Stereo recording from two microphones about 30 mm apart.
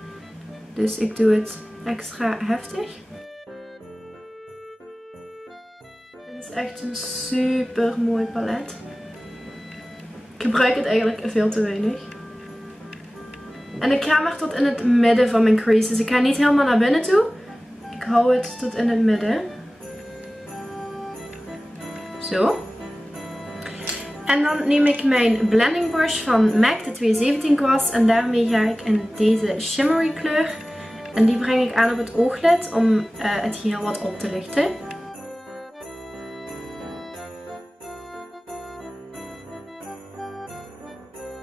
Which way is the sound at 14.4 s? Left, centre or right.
Centre.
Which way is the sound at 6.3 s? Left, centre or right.
Centre.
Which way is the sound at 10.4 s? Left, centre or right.
Centre.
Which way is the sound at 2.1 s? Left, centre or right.
Centre.